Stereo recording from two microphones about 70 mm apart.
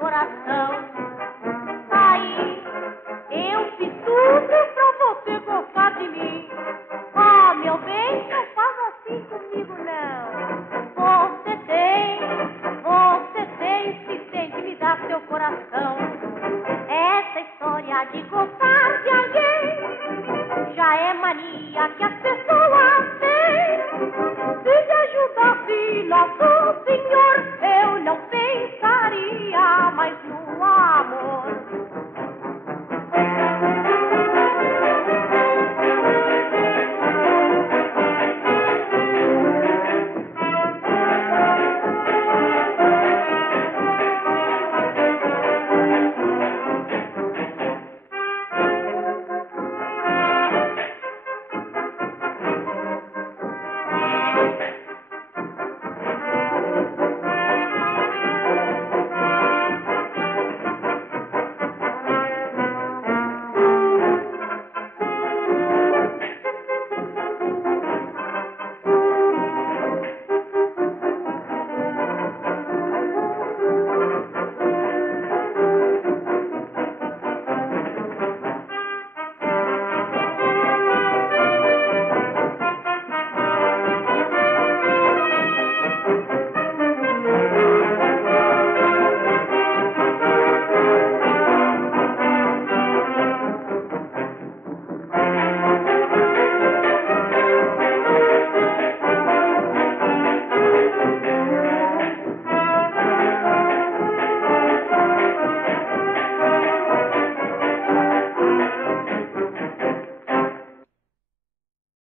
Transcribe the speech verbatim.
Coração, aí eu fiz tudo pra você gostar de mim. Ah, meu bem, não faz assim comigo, não. Você tem, você tem, se tem que me dar seu coração. Essa história de gostar de alguém já é mania que as pessoas têm. Se me ajudasse, nosso Senhor, eu não pensaria mais no amor.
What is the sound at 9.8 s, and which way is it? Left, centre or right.
Music, left.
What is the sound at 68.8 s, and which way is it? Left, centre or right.
Music, left.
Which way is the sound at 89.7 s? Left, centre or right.
Left.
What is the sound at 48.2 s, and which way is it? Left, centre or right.
Brass instrument, left.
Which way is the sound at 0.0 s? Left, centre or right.
Left.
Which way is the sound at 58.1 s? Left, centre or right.
Left.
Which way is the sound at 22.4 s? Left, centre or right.
Left.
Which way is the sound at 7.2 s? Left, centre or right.
Left.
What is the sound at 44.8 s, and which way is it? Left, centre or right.
Music, left.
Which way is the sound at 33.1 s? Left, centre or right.
Left.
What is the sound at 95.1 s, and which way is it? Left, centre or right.
Music, left.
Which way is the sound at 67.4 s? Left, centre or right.
Left.